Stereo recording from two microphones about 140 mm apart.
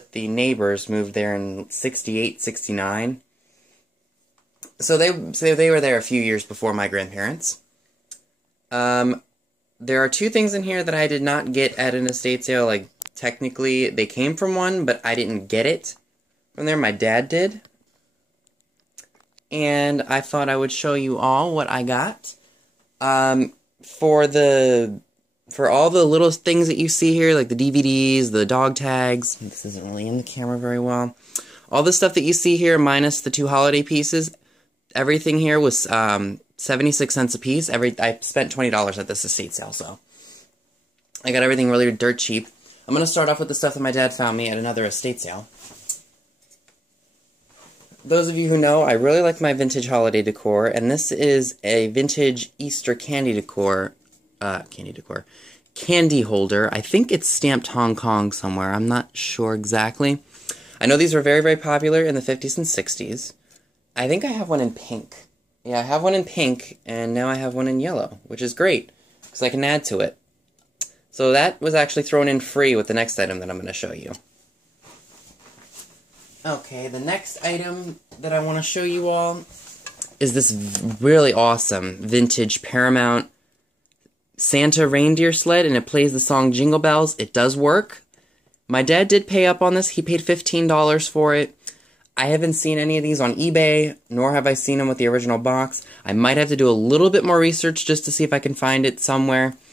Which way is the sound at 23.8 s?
5° right (ahead or behind).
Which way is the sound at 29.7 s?
90° left.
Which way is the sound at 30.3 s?
15° left (ahead or behind).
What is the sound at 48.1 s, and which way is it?
Speech, 40° left (ahead or behind).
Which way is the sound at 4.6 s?
25° left (ahead or behind).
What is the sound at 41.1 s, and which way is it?
Speech, centre (ahead or behind).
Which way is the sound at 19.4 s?
10° left (ahead or behind).